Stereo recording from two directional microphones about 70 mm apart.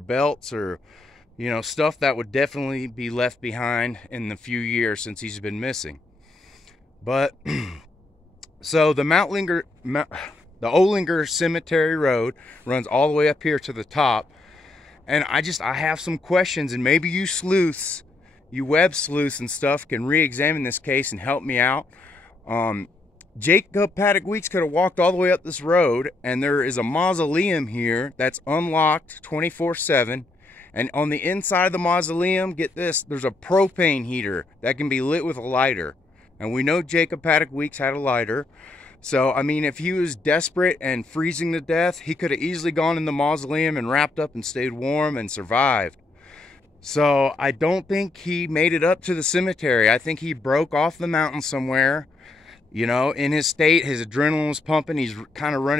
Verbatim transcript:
belts or, you know, stuff that would definitely be left behind in the few years since he's been missing. But so the Mount Linger, Mount, the Olinger Cemetery Road runs all the way up here to the top. And I just, I have some questions, and maybe you sleuths, you web sleuths and stuff can re-examine this case and help me out. Um, Jacob Paddock Weeks could have walked all the way up this road, and there is a mausoleum here that's unlocked twenty-four seven. And on the inside of the mausoleum, get this, there's a propane heater that can be lit with a lighter. And we know Jacob Paddock Weeks had a lighter. So, I mean, if he was desperate and freezing to death, he could have easily gone in the mausoleum and wrapped up and stayed warm and survived. So, I don't think he made it up to the cemetery. I think he broke off the mountain somewhere. You know, in his state, his adrenaline was pumping. He's kind of running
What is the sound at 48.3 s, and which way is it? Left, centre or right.
Speech, centre.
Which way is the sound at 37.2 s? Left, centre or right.
Centre.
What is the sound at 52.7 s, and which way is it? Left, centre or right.
Speech, centre.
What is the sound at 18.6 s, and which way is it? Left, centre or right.
Speech, centre.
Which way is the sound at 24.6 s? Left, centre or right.
Left.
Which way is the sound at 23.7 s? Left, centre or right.
Left.